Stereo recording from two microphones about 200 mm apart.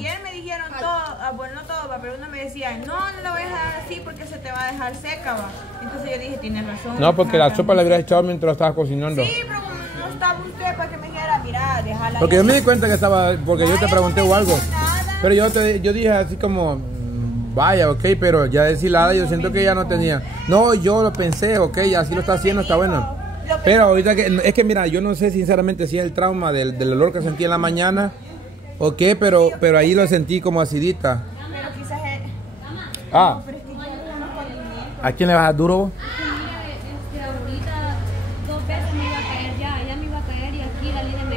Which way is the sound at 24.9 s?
45° right (ahead or behind).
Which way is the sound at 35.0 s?
10° left (ahead or behind).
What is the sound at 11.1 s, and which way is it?
Speech, 15° right (ahead or behind).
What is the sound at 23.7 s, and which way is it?
A man's voice, 35° right (ahead or behind).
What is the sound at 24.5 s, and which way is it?
A man's voice, 30° right (ahead or behind).